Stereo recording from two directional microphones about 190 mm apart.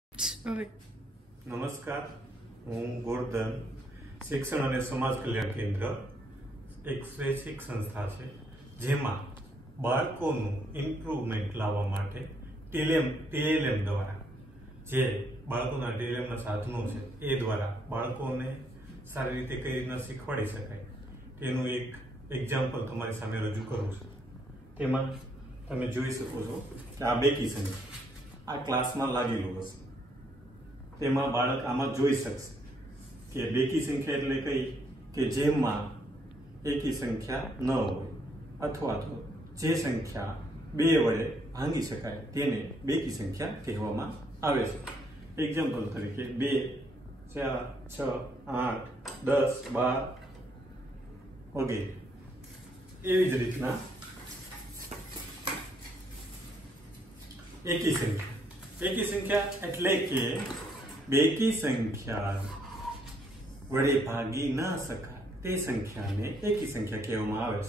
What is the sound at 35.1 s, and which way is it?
A man's voice, 20° right (ahead or behind).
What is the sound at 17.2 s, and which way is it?
A man's voice, 10° right (ahead or behind).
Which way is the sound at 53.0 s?
10° right (ahead or behind).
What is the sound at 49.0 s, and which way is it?
Speech, 5° right (ahead or behind).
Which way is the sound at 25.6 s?
10° right (ahead or behind).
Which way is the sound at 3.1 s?
15° right (ahead or behind).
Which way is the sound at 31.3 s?
15° right (ahead or behind).